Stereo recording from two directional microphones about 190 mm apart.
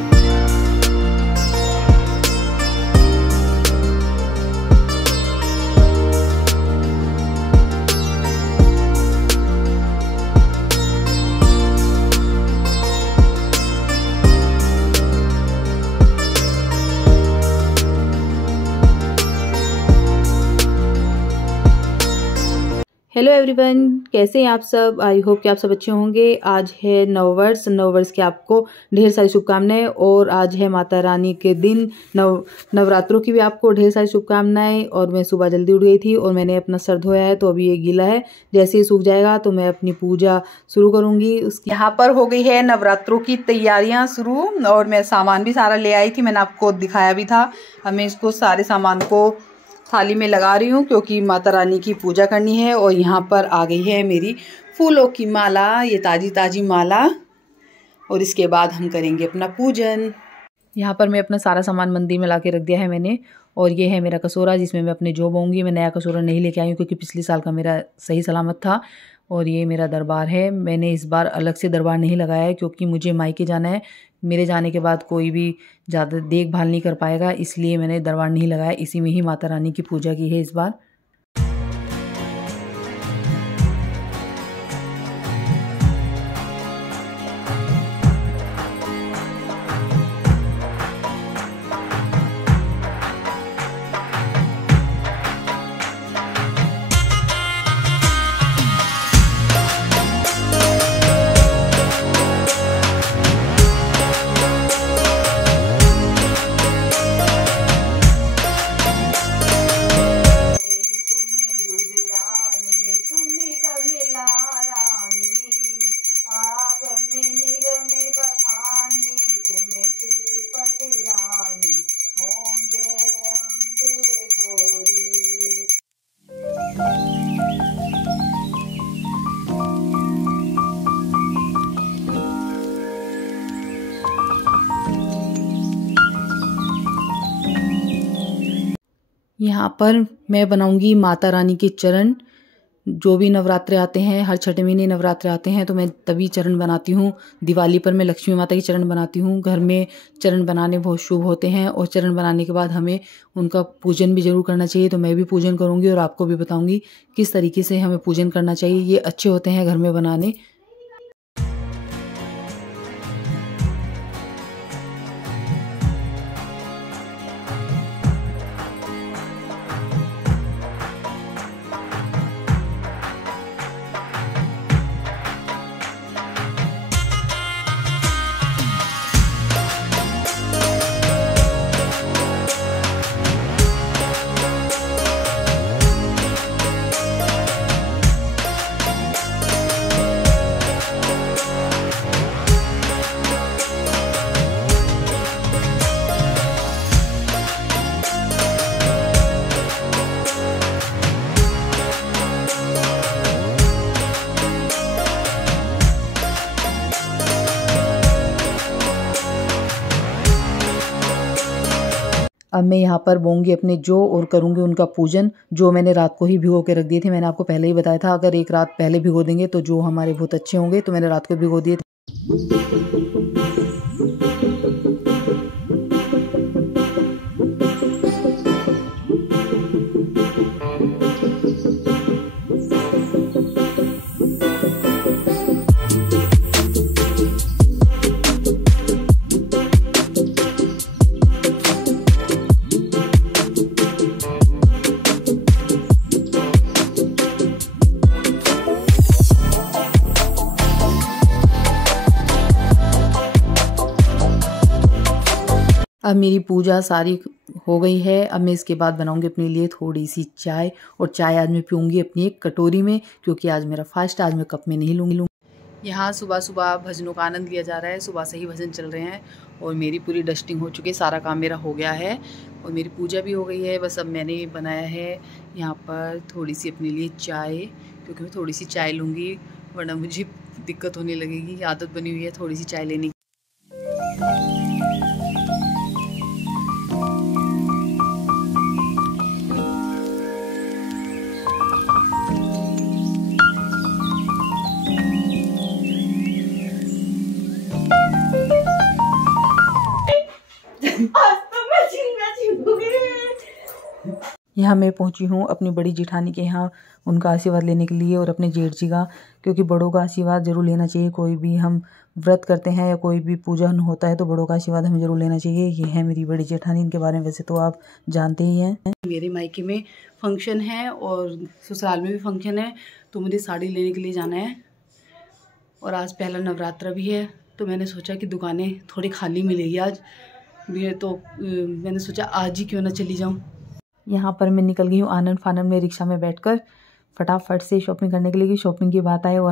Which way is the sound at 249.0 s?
Centre (ahead or behind).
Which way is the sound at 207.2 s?
Centre (ahead or behind).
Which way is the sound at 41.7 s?
10° right (ahead or behind).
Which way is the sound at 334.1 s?
10° left (ahead or behind).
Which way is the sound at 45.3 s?
10° right (ahead or behind).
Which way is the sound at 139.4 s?
20° left (ahead or behind).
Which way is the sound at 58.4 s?
Centre (ahead or behind).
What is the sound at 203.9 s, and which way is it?
Music, centre (ahead or behind).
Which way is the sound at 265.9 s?
Centre (ahead or behind).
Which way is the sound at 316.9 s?
15° left (ahead or behind).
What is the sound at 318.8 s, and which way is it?
Speech, 5° right (ahead or behind).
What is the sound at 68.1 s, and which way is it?
Speech, 5° left (ahead or behind).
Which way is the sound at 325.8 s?
Centre (ahead or behind).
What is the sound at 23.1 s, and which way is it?
Speech, 10° left (ahead or behind).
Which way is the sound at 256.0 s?
15° left (ahead or behind).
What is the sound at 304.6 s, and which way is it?
Speech, 20° left (ahead or behind).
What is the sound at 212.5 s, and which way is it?
Speech, 15° left (ahead or behind).